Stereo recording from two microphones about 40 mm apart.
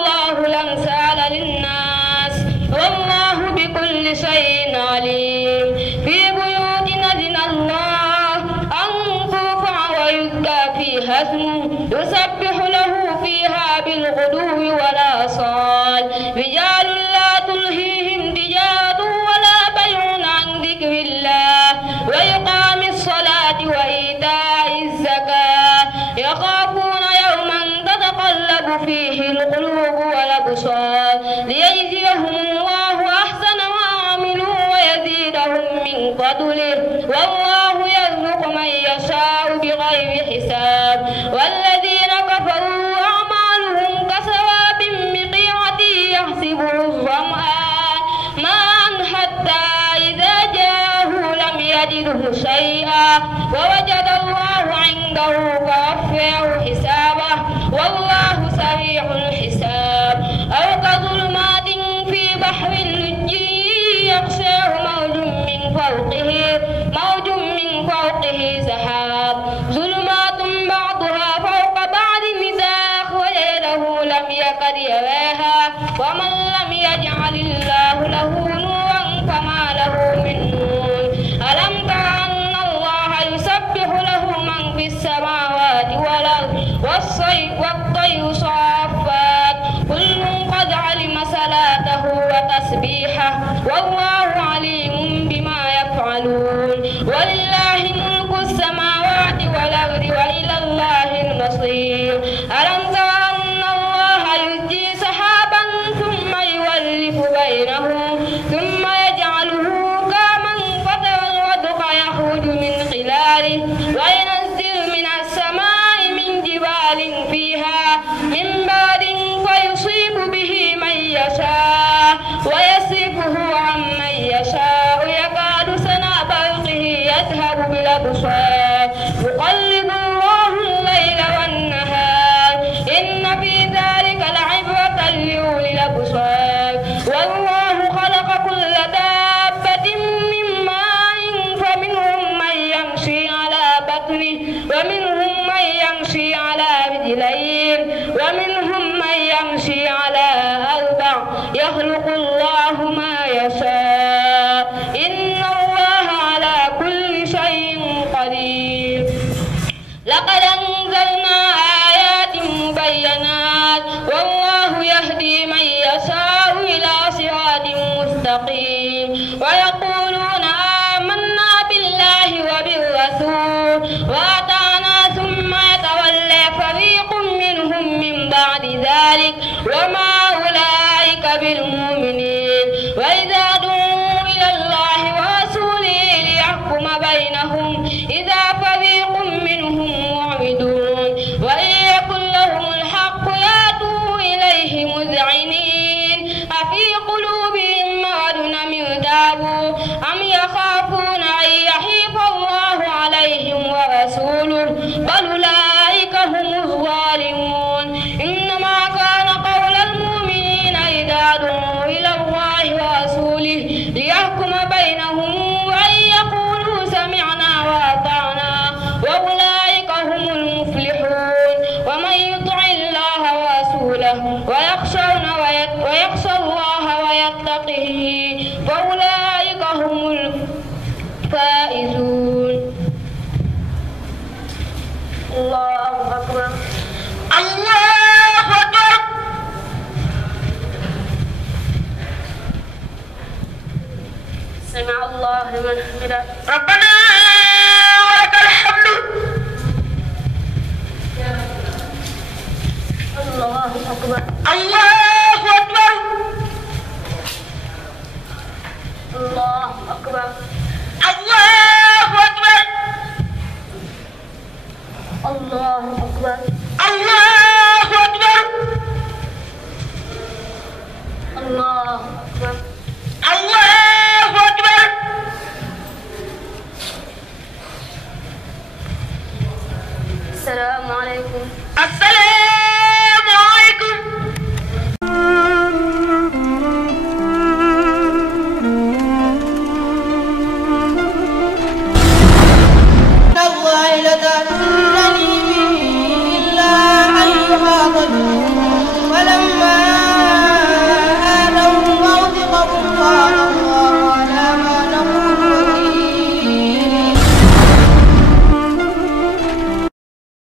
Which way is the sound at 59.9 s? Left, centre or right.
Right.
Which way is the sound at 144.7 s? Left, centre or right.
Right.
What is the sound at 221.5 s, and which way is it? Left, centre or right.
Music, right.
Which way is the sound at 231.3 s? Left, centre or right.
Right.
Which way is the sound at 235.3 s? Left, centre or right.
Centre.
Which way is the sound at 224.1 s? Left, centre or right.
Right.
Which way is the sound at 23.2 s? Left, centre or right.
Right.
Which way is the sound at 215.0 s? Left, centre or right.
Right.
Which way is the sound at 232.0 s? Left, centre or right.
Right.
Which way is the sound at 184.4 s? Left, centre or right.
Right.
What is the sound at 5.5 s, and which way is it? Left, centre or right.
Child singing, right.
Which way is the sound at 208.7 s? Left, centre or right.
Right.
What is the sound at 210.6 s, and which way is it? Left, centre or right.
Child singing, right.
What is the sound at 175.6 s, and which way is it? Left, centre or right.
Music, right.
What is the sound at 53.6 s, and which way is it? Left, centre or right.
A man's voice, right.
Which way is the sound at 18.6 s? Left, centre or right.
Right.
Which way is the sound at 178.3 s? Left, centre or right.
Right.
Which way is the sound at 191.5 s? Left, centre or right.
Right.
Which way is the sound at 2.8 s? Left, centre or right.
Right.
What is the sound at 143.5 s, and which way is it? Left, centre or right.
Music, right.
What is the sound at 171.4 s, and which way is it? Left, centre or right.
Child singing, right.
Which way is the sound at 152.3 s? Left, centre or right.
Right.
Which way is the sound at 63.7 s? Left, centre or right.
Right.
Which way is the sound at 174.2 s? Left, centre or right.
Right.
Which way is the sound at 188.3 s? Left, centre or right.
Right.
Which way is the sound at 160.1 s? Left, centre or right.
Right.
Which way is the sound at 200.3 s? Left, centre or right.
Right.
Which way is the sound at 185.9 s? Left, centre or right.
Right.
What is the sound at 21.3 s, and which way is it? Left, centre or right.
Music, right.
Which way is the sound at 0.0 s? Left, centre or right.
Right.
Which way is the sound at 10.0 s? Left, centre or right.
Right.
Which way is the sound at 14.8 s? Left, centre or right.
Right.